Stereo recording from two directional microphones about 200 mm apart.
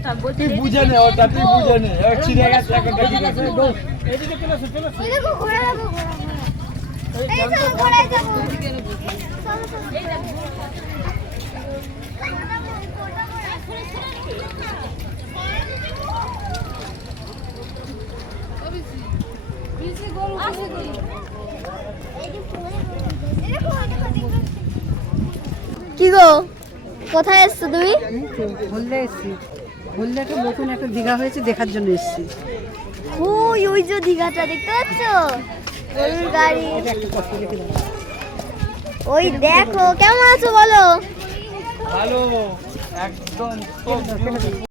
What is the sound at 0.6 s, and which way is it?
A man's voice, 45° left (ahead or behind).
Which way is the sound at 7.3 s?
40° right (ahead or behind).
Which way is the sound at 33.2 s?
15° right (ahead or behind).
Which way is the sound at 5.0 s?
20° left (ahead or behind).